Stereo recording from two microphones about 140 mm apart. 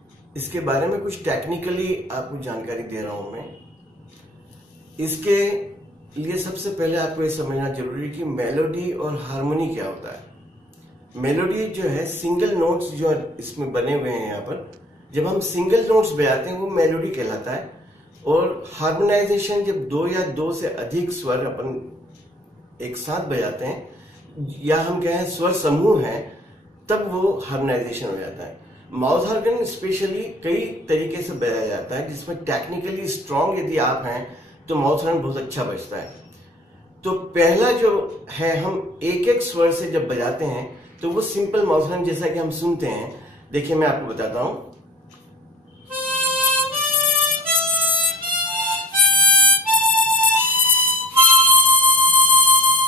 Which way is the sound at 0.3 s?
15° right (ahead or behind).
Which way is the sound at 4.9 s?
15° right (ahead or behind).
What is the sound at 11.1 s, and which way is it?
A man's voice, 15° right (ahead or behind).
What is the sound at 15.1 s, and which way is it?
A man's voice, 20° right (ahead or behind).